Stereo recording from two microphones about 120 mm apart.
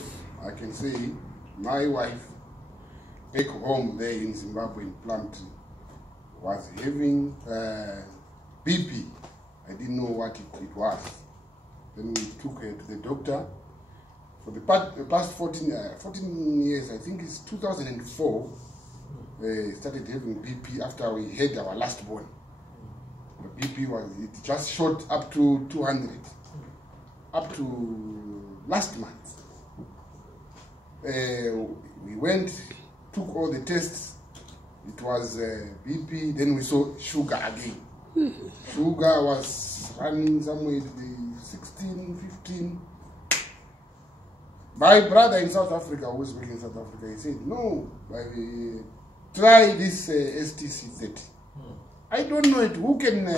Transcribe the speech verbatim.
I can say my wife back home there in Zimbabwe in Plumpton was having uh, B P. I didn't know what it, it was. Then we took her to the doctor. For the past fourteen, uh, fourteen years, I think it's two thousand four, uh, started having B P after we had our last born. The B P was, it just shot up to two hundred, up to last month. Uh, we went, took all the tests, it was uh, B P, then we saw sugar again. Sugar was running somewhere to the sixteen, fifteen. My brother in South Africa, who was working in South Africa, he said, no, uh, try this uh, S T C thirty. Hmm. I don't know it. Who can... Uh,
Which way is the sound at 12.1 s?
15° left (ahead or behind).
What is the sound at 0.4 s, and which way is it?
Speech, 20° left (ahead or behind).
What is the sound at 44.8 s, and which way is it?
Speech, 15° left (ahead or behind).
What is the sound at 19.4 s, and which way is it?
Speech, 15° left (ahead or behind).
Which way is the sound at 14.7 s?
15° left (ahead or behind).